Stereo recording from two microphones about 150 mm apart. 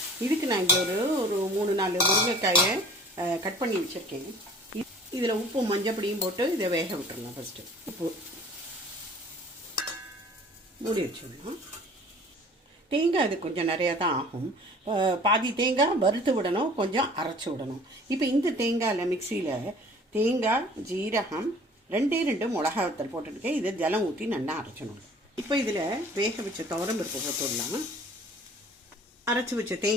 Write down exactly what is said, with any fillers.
இதுக்கு நான் இங்கே ஒரு ஒரு மூணு நாலு முருங்கைக்காயை கட் பண்ணி வச்சுருக்கேன். இதில் உப்பு மஞ்சப்பொடியும் போட்டு இதை வேக விட்டுருங்க. ஃபஸ்ட்டு உப்பு மூடி வச்சுடலாம். தேங்காய் இது கொஞ்சம் நிறையா தான் ஆகும். பாதி தேங்காய் வறுத்து விடணும், கொஞ்சம் அரைச்சி விடணும். இப்போ இந்த தேங்காயில் மிக்சியில் தேங்காய், ஜீரகம், ரெண்டே ரெண்டு மிளகா வத்தல் போட்டுருக்கேன். இதை ஜலம் ஊற்றி நல்லா அரைச்சணும். இப்போ இதில் வேக வச்ச துவரம் பருப்பு போட்டுடலாம். அரைச்சி வச்ச தேங்காய்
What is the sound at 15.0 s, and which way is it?
A woman's voice, 30° right (ahead or behind).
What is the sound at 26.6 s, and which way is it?
A woman's voice, 25° right (ahead or behind).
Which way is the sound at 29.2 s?
20° right (ahead or behind).